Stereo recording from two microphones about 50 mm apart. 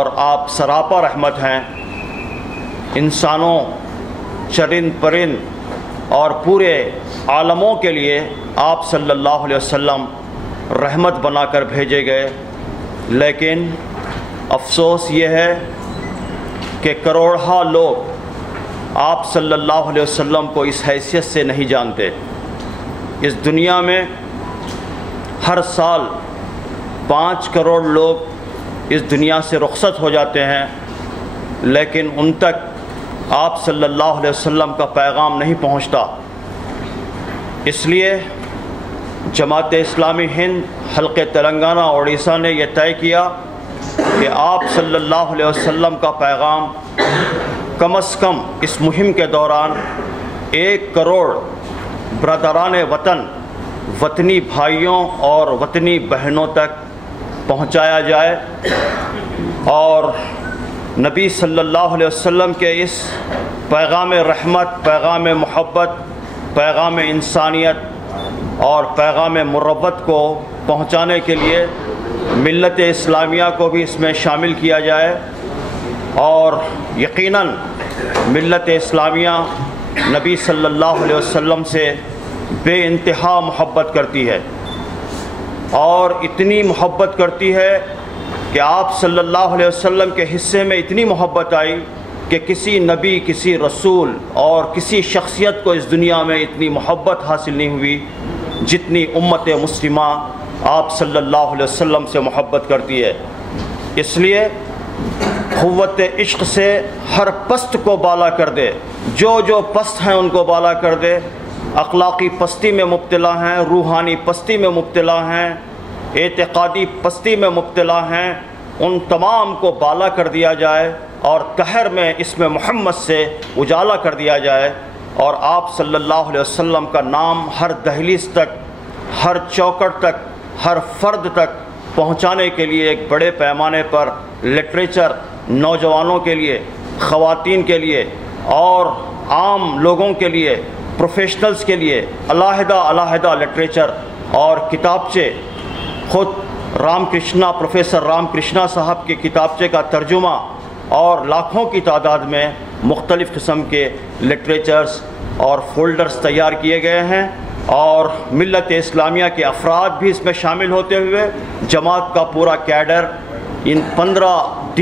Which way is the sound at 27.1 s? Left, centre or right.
Left.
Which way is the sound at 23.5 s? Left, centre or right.
Left.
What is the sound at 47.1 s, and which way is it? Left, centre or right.
A man's voice, centre.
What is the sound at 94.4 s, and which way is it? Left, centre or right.
A man's voice, left.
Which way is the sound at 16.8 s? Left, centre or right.
Left.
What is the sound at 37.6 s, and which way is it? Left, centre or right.
A man's voice, left.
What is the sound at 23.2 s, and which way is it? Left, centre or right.
A man's voice, left.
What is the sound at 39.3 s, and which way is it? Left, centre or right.
A man's voice, left.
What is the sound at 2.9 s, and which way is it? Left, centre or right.
A man's voice, left.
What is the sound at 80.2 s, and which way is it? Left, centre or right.
A man's voice, left.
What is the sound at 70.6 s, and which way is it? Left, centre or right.
A man's voice, left.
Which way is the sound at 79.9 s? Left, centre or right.
Centre.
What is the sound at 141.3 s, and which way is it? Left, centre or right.
A man's voice, left.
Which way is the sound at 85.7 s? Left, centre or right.
Left.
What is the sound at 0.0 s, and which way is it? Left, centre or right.
A man's voice, left.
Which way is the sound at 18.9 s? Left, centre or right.
Left.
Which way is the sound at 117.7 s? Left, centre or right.
Left.